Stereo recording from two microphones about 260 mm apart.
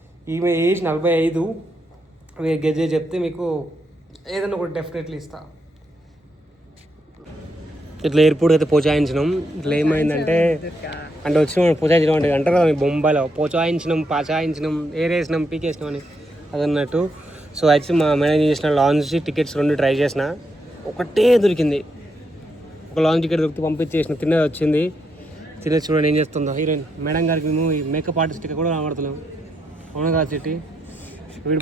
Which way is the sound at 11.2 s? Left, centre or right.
Centre.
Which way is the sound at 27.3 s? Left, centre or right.
Right.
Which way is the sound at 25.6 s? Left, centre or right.
Centre.